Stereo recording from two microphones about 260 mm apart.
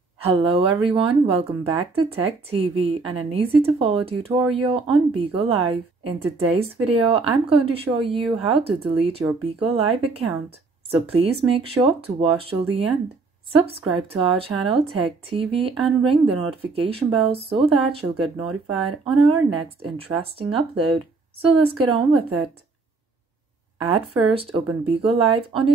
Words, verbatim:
Hello everyone, welcome back to Tech T V and an easy to follow tutorial on Bigo Live. In today's video, I'm going to show you how to delete your Bigo Live account. So please make sure to watch till the end. Subscribe to our channel Tech T V and ring the notification bell so that you'll get notified on our next interesting upload. So let's get on with it. At first, open Bigo Live on your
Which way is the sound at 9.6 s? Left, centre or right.
Right.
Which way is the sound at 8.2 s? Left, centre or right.
Centre.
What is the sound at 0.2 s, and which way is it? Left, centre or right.
Speech, right.